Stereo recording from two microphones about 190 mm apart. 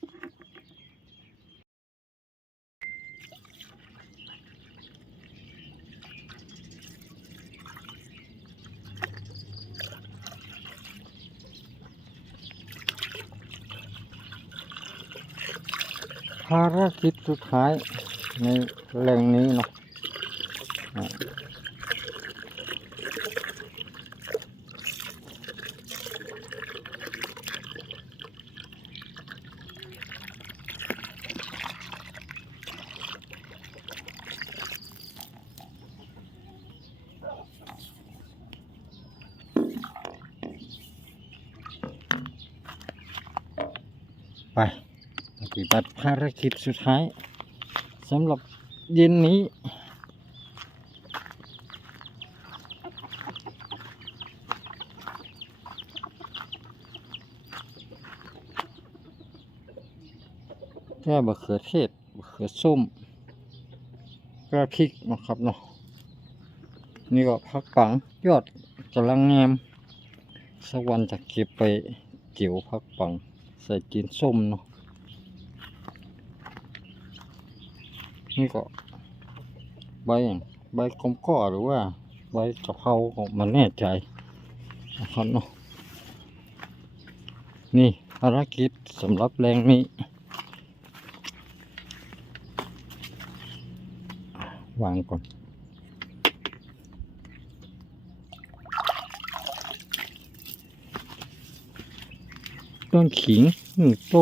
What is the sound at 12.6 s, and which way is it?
Liquid, 5° left (ahead or behind).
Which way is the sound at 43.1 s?
25° right (ahead or behind).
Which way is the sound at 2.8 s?
5° right (ahead or behind).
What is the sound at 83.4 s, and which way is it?
Speech, 10° right (ahead or behind).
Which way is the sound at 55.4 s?
20° left (ahead or behind).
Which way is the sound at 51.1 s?
10° right (ahead or behind).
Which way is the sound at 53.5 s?
25° right (ahead or behind).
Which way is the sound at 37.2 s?
55° right (ahead or behind).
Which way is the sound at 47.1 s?
35° right (ahead or behind).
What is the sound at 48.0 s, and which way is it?
Speech, 10° right (ahead or behind).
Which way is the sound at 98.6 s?
Centre (ahead or behind).